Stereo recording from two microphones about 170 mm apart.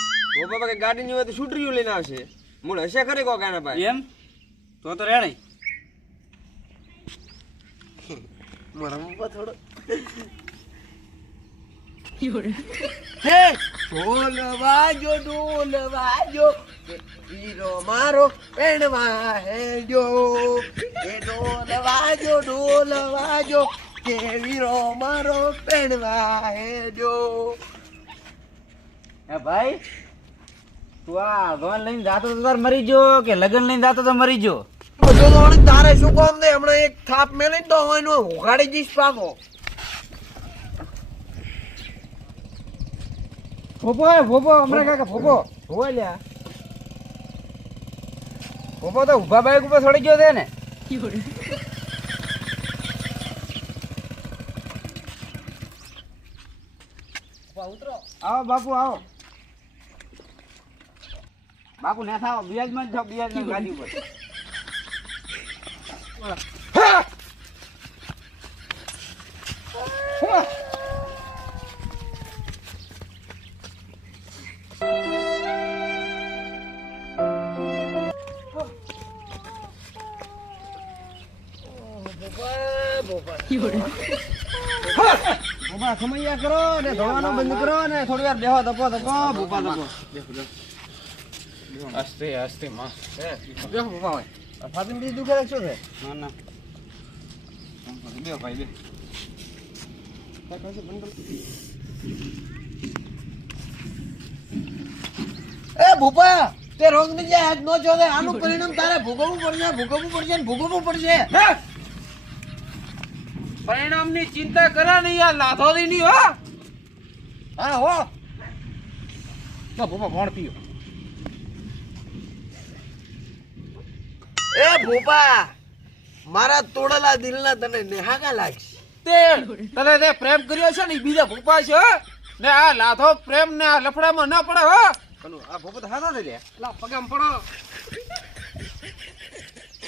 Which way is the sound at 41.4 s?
10° left (ahead or behind).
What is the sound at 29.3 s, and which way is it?
Speech, 25° left (ahead or behind).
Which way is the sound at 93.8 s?
10° left (ahead or behind).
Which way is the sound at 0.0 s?
Centre (ahead or behind).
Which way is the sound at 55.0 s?
Centre (ahead or behind).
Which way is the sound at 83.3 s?
Centre (ahead or behind).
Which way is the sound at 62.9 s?
Centre (ahead or behind).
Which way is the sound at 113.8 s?
5° left (ahead or behind).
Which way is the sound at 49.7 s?
10° left (ahead or behind).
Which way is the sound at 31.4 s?
20° left (ahead or behind).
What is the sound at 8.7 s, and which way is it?
Speech, 25° left (ahead or behind).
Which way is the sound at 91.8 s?
Centre (ahead or behind).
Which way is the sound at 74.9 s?
Centre (ahead or behind).